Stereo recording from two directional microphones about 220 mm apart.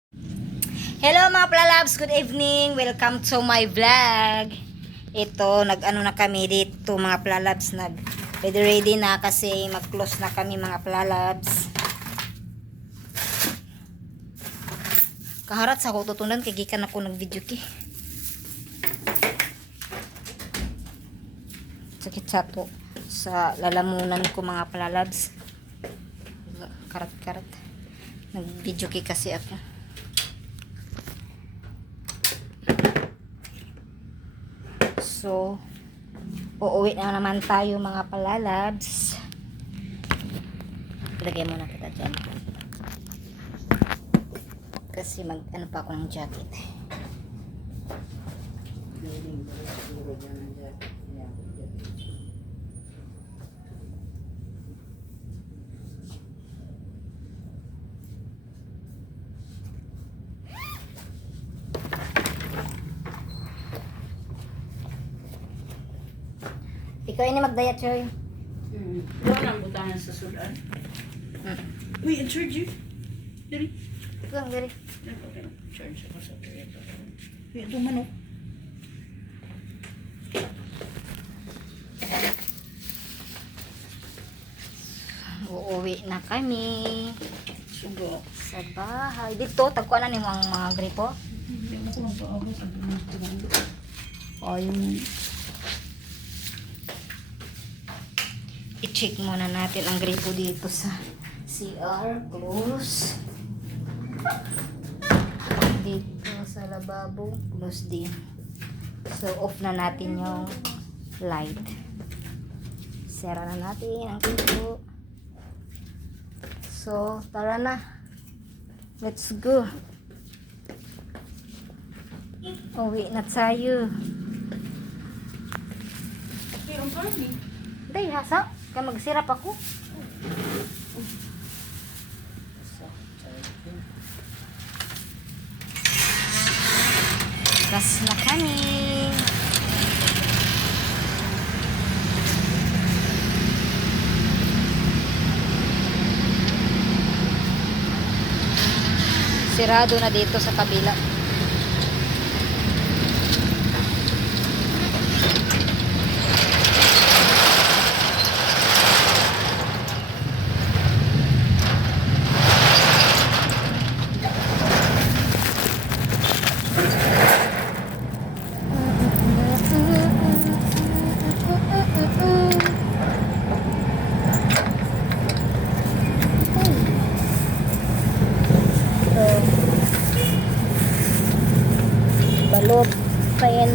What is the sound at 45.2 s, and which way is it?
Speech, 15° right (ahead or behind).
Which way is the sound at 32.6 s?
35° right (ahead or behind).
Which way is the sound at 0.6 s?
10° left (ahead or behind).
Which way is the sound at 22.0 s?
15° left (ahead or behind).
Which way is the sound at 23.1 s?
15° left (ahead or behind).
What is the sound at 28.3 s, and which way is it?
A woman's voice, centre (ahead or behind).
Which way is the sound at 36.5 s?
15° right (ahead or behind).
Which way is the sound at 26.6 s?
5° left (ahead or behind).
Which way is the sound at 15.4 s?
5° right (ahead or behind).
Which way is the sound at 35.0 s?
15° right (ahead or behind).